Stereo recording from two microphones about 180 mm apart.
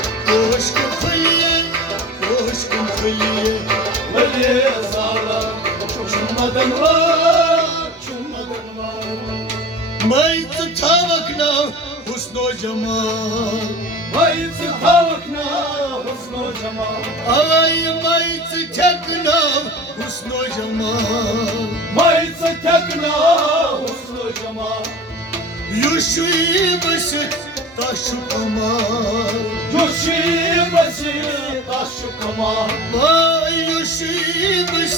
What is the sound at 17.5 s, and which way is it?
Music, 70° left (ahead or behind).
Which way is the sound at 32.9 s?
70° left (ahead or behind).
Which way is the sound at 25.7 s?
70° left (ahead or behind).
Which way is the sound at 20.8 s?
70° left (ahead or behind).